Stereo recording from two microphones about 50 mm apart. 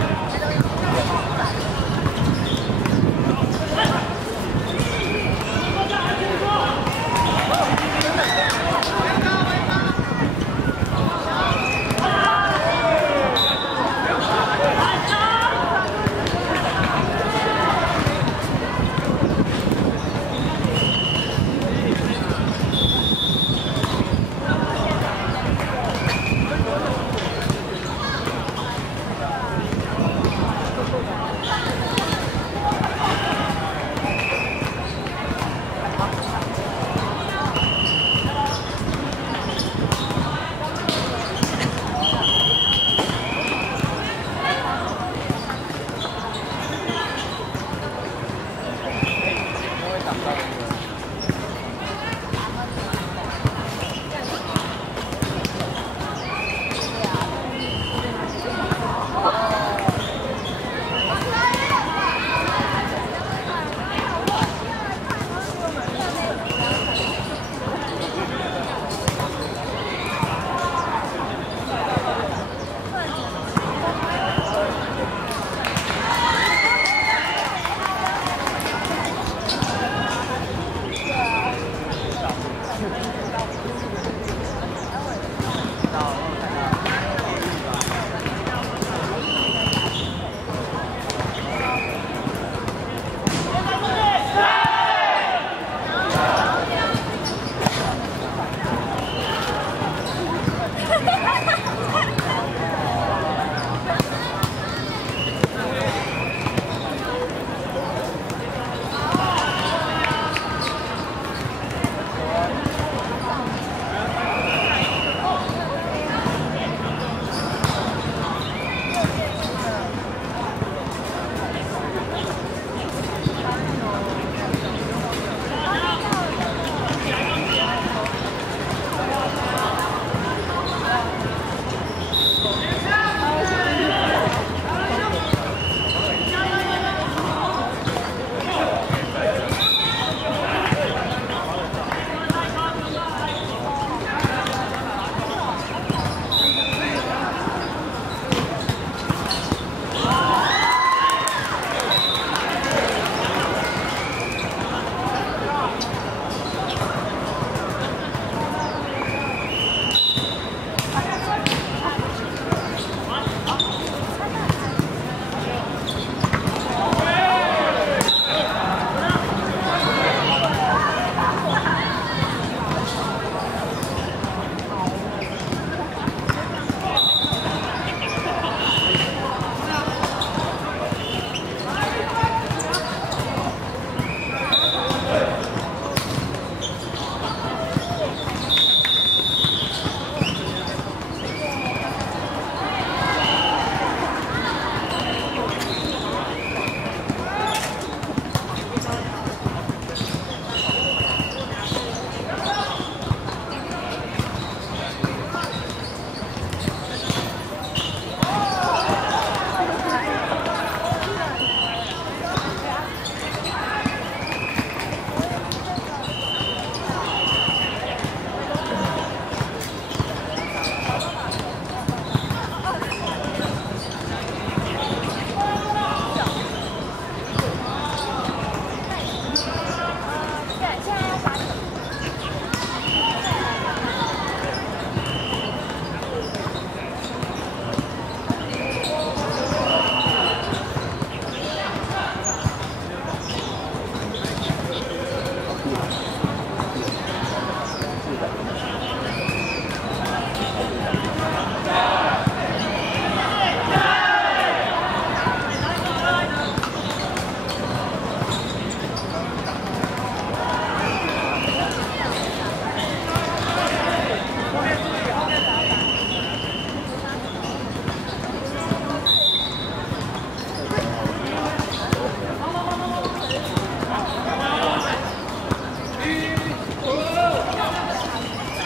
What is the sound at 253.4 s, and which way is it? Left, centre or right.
Crowd, centre.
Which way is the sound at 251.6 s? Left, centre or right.
Right.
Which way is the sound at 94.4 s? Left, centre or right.
Left.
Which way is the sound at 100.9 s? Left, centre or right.
Left.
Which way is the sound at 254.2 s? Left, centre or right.
Centre.